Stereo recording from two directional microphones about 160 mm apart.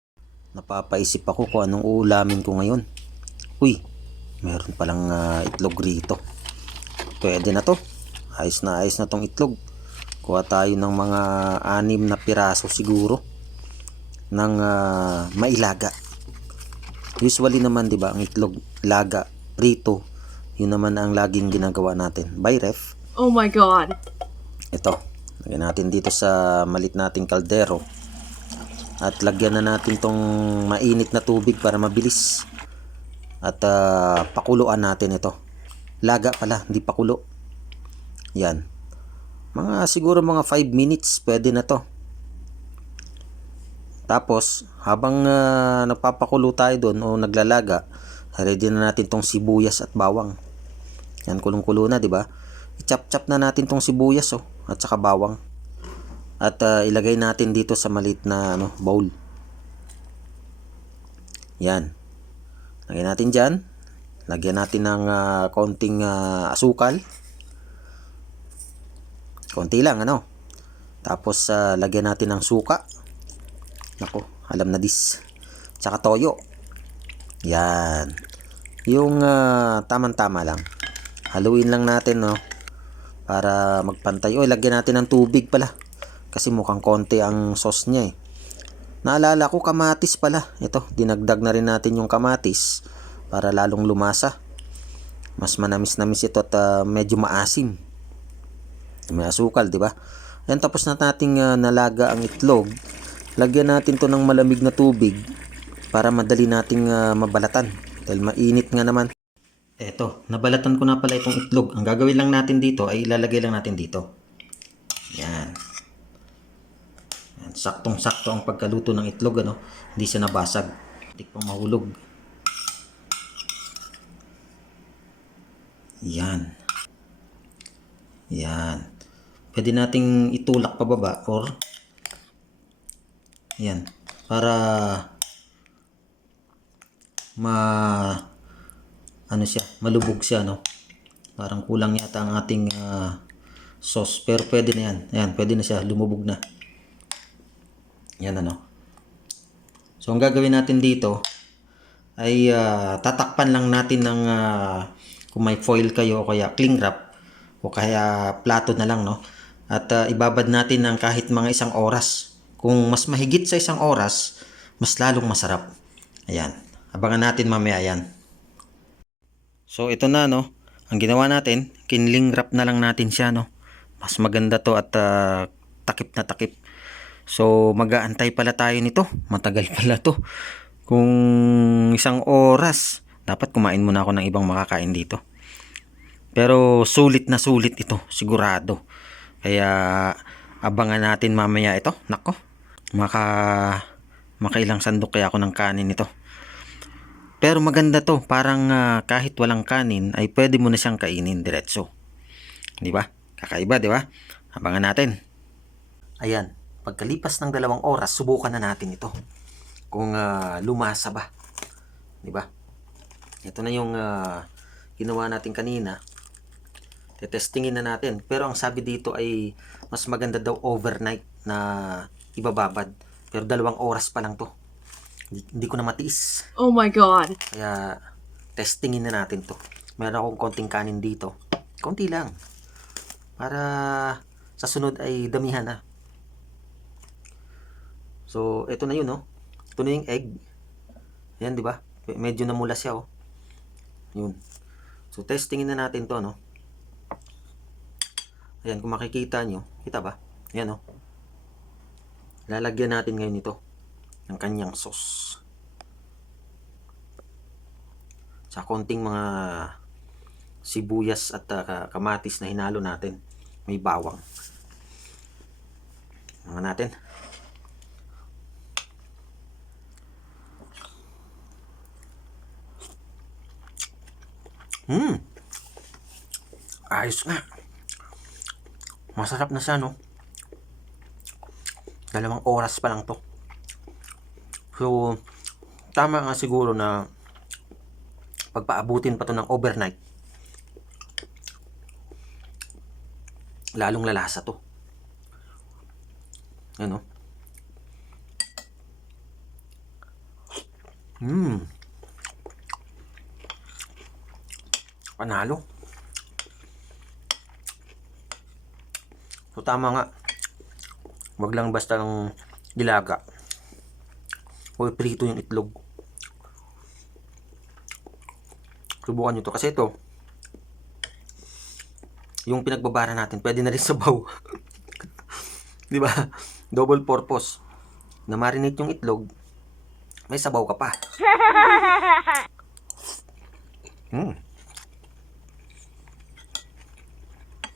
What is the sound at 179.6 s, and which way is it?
Speech, 45° right (ahead or behind).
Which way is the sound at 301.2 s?
5° right (ahead or behind).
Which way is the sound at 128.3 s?
Centre (ahead or behind).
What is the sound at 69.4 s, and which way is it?
Speech, 20° right (ahead or behind).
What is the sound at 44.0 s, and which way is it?
Speech, 15° right (ahead or behind).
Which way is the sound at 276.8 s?
10° right (ahead or behind).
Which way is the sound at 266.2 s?
5° left (ahead or behind).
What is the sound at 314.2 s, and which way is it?
Drip, 5° right (ahead or behind).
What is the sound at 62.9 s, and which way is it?
Speech, 15° right (ahead or behind).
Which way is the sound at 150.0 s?
Centre (ahead or behind).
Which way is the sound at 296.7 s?
Centre (ahead or behind).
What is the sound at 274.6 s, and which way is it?
Chewing, 5° right (ahead or behind).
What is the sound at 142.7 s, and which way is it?
Speech, 5° right (ahead or behind).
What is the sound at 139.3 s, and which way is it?
Speech, 5° right (ahead or behind).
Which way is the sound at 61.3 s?
20° right (ahead or behind).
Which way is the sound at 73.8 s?
15° right (ahead or behind).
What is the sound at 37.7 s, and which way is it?
Chewing, 15° right (ahead or behind).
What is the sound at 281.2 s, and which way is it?
Chewing, 5° right (ahead or behind).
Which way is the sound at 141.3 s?
5° right (ahead or behind).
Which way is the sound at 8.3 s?
20° right (ahead or behind).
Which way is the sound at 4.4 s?
15° right (ahead or behind).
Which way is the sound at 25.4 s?
20° right (ahead or behind).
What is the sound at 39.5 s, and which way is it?
Speech, 15° right (ahead or behind).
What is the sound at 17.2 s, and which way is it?
Speech, 20° right (ahead or behind).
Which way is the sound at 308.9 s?
5° right (ahead or behind).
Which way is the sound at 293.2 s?
Centre (ahead or behind).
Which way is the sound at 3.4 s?
15° right (ahead or behind).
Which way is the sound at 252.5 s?
5° left (ahead or behind).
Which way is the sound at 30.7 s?
20° right (ahead or behind).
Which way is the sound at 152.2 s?
Centre (ahead or behind).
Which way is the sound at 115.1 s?
Centre (ahead or behind).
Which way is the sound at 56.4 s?
15° right (ahead or behind).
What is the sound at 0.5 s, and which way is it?
Speech, 20° right (ahead or behind).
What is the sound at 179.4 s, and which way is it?
Speech, 30° right (ahead or behind).